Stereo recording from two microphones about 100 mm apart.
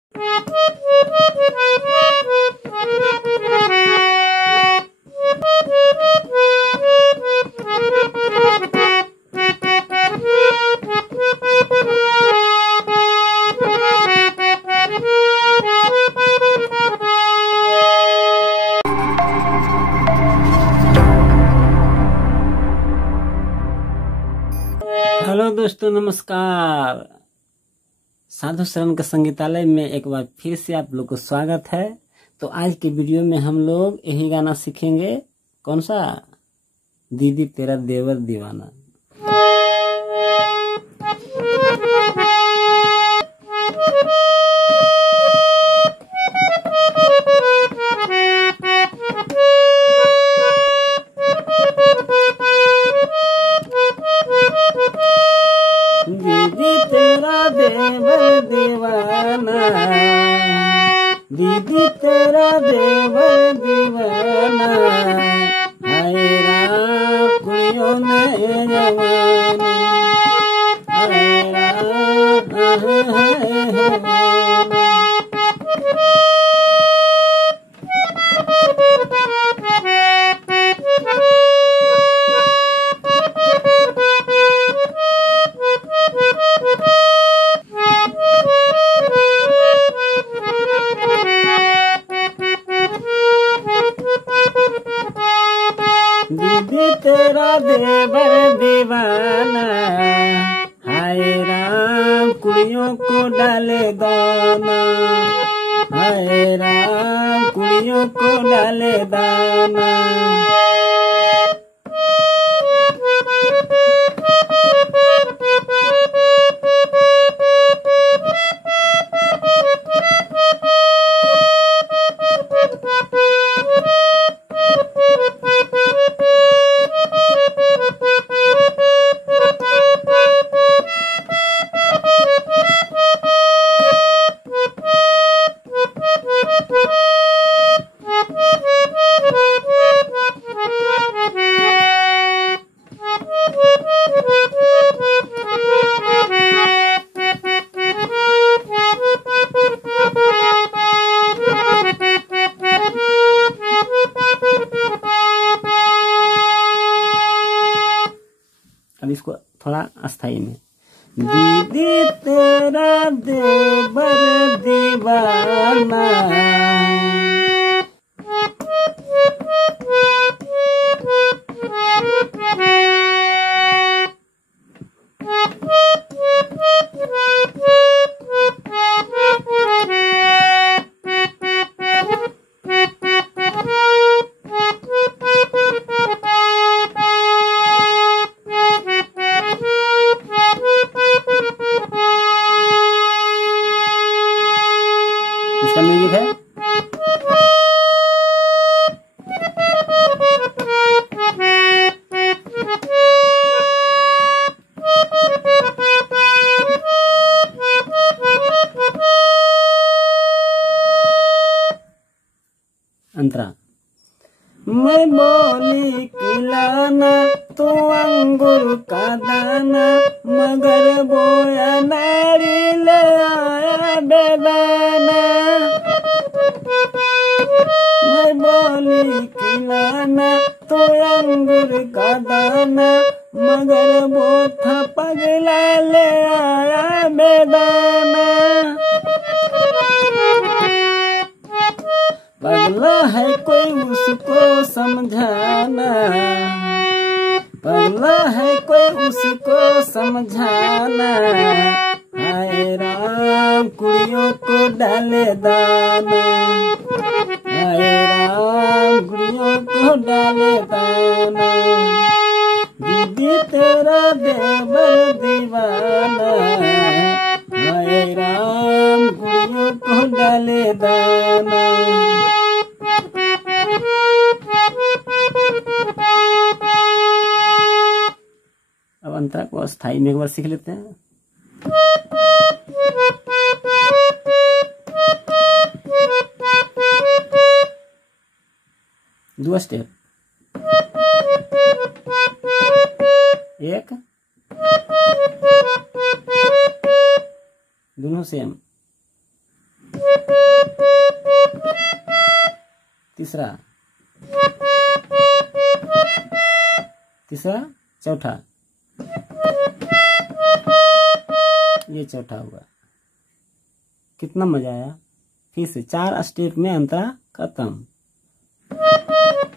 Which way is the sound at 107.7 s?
15° left (ahead or behind).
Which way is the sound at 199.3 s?
15° right (ahead or behind).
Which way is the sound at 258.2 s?
40° left (ahead or behind).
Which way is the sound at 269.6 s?
35° left (ahead or behind).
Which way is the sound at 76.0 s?
45° right (ahead or behind).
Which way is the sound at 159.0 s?
20° left (ahead or behind).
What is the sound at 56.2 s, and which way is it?
Music, 15° left (ahead or behind).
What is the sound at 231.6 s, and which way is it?
Music, 35° left (ahead or behind).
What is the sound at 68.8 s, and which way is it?
Music, 45° left (ahead or behind).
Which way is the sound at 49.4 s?
Centre (ahead or behind).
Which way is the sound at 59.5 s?
20° left (ahead or behind).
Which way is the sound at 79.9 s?
20° left (ahead or behind).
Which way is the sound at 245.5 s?
45° left (ahead or behind).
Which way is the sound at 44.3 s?
45° right (ahead or behind).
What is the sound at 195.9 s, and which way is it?
Music, 30° left (ahead or behind).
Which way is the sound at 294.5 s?
45° right (ahead or behind).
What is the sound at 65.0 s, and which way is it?
Music, 20° left (ahead or behind).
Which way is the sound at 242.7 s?
40° left (ahead or behind).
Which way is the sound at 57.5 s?
40° left (ahead or behind).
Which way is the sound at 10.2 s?
5° left (ahead or behind).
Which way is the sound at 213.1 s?
20° left (ahead or behind).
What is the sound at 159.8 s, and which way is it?
Music, 20° left (ahead or behind).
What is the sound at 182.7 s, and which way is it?
Music, 20° left (ahead or behind).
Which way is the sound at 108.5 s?
25° left (ahead or behind).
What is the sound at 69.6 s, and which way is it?
Music, 10° left (ahead or behind).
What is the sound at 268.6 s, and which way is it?
Music, 50° left (ahead or behind).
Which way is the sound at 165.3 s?
50° left (ahead or behind).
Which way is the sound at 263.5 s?
40° left (ahead or behind).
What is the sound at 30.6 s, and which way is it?
Speech, 15° right (ahead or behind).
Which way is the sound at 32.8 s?
40° left (ahead or behind).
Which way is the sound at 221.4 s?
30° left (ahead or behind).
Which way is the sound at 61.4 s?
40° left (ahead or behind).